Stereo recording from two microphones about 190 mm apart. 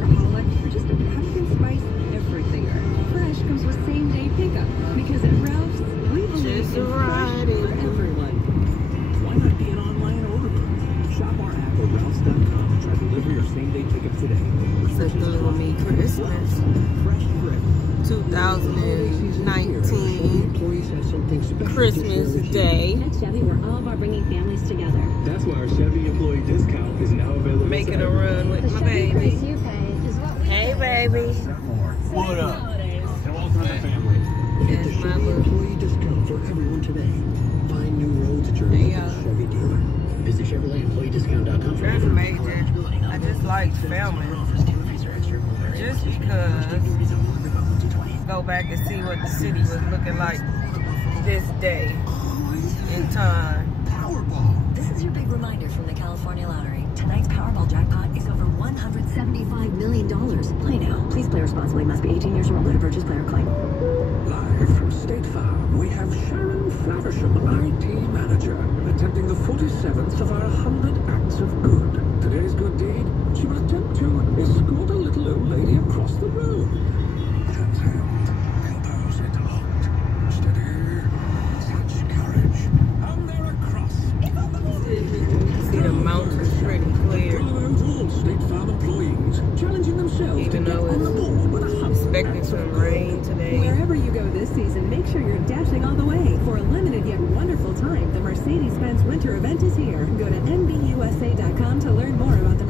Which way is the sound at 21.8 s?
25° left (ahead or behind).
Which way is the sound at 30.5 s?
25° right (ahead or behind).